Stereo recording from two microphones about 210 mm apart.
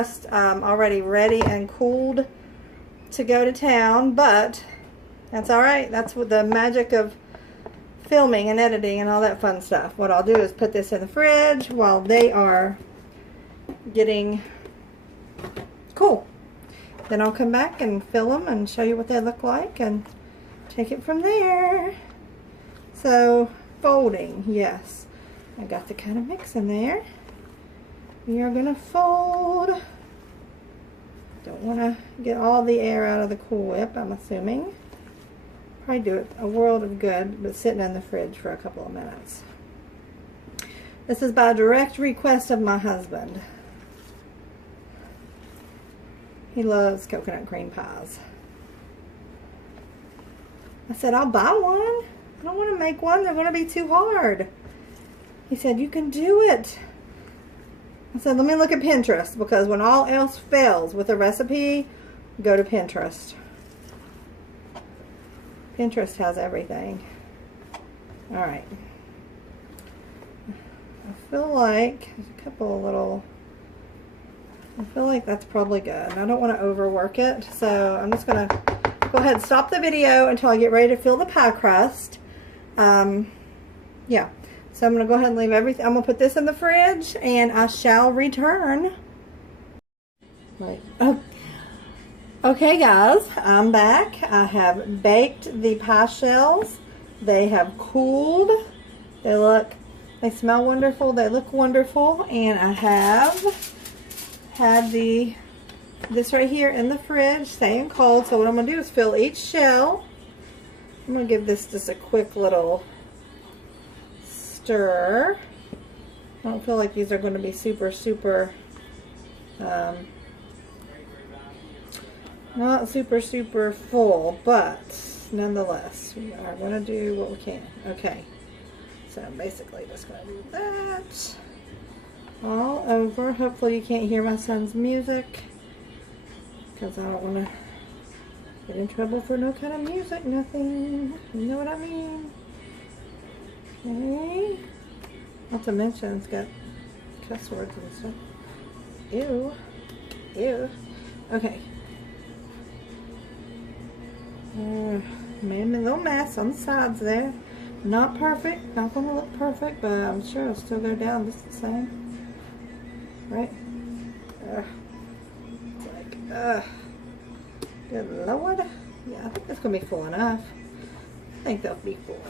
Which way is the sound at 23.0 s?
35° left (ahead or behind).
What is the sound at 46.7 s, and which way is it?
Speech, 35° left (ahead or behind).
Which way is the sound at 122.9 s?
30° left (ahead or behind).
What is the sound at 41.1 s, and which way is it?
A woman's voice, 35° left (ahead or behind).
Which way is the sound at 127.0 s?
25° left (ahead or behind).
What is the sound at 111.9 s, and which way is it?
Speech, 25° left (ahead or behind).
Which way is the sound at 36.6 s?
35° left (ahead or behind).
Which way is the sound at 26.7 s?
35° left (ahead or behind).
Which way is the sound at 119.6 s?
25° left (ahead or behind).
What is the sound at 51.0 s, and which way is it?
Speech, 35° left (ahead or behind).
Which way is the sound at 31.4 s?
35° left (ahead or behind).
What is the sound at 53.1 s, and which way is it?
Speech, 35° left (ahead or behind).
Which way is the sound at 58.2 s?
35° left (ahead or behind).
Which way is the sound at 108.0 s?
30° left (ahead or behind).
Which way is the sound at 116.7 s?
25° left (ahead or behind).